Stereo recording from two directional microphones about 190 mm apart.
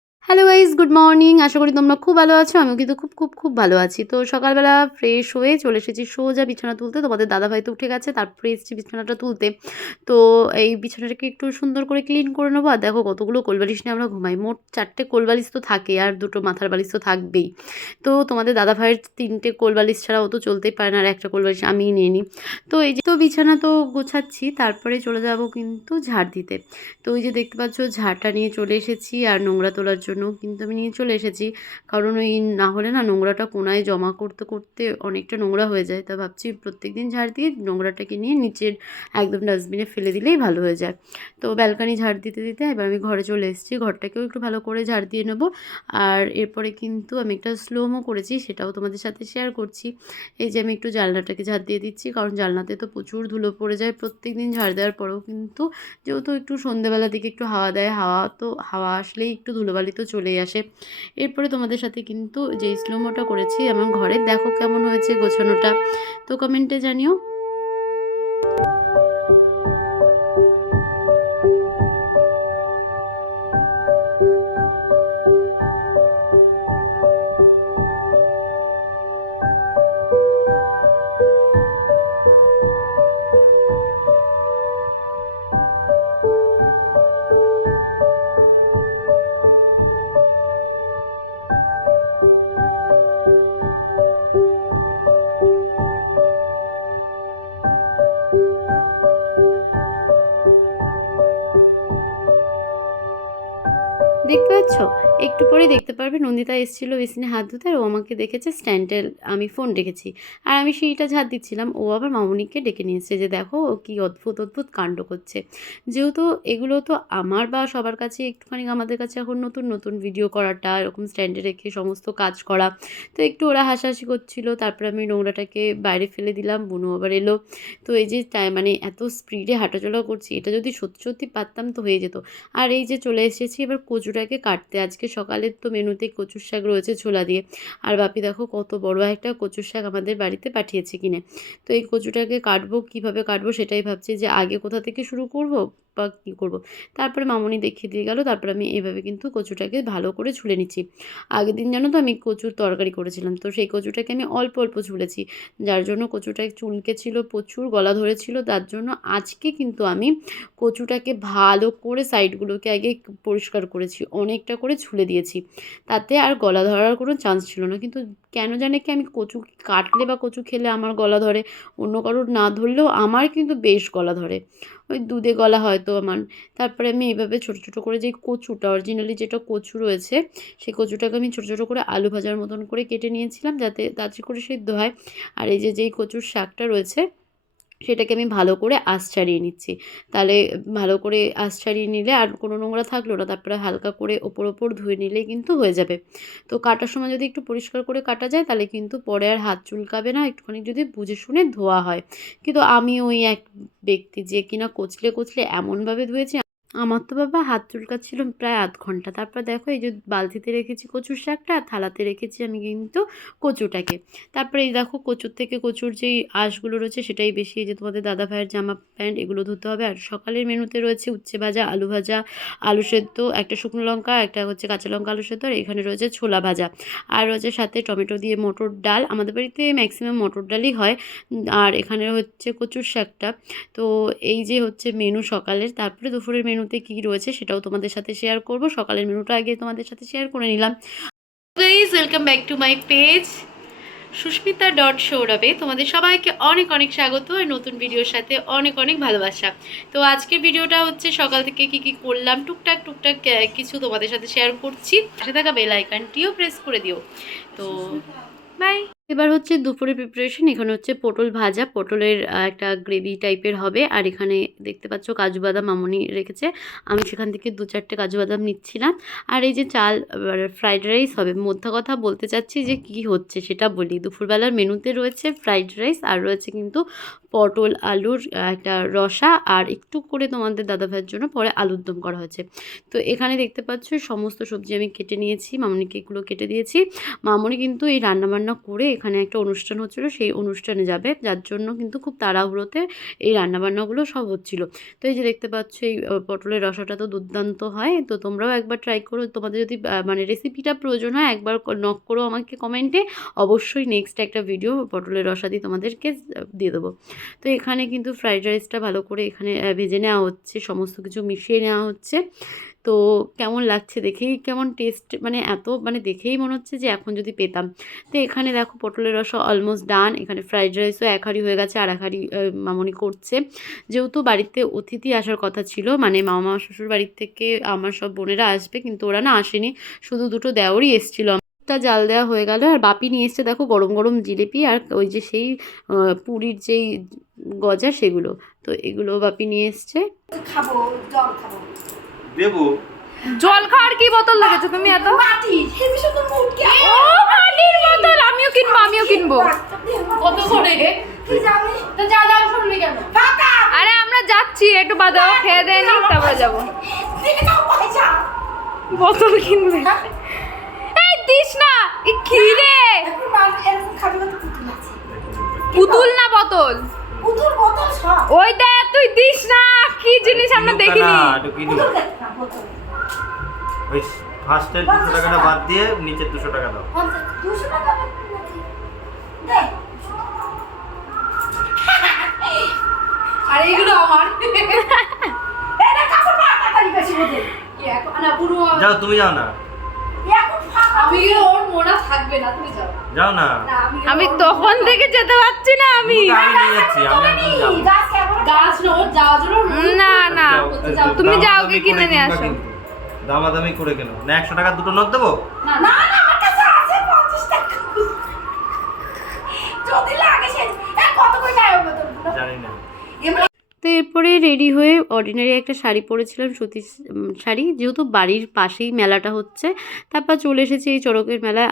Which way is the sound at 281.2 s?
5° left (ahead or behind).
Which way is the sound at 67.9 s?
50° right (ahead or behind).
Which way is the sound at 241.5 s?
5° right (ahead or behind).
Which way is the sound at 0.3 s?
20° left (ahead or behind).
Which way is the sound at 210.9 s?
10° left (ahead or behind).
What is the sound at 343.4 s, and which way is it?
Speech, centre (ahead or behind).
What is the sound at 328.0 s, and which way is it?
Speech, 10° left (ahead or behind).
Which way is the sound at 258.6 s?
5° right (ahead or behind).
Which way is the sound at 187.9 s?
15° left (ahead or behind).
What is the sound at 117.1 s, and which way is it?
A woman's voice, 15° left (ahead or behind).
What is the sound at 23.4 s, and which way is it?
Speech, 10° left (ahead or behind).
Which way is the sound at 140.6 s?
15° left (ahead or behind).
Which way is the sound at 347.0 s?
10° left (ahead or behind).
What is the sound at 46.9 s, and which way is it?
Speech, 15° left (ahead or behind).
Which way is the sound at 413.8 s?
10° left (ahead or behind).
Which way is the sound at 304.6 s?
5° left (ahead or behind).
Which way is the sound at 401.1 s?
5° left (ahead or behind).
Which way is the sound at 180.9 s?
15° left (ahead or behind).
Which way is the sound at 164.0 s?
15° left (ahead or behind).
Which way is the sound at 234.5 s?
10° left (ahead or behind).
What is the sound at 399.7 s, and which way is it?
Baby cry, centre (ahead or behind).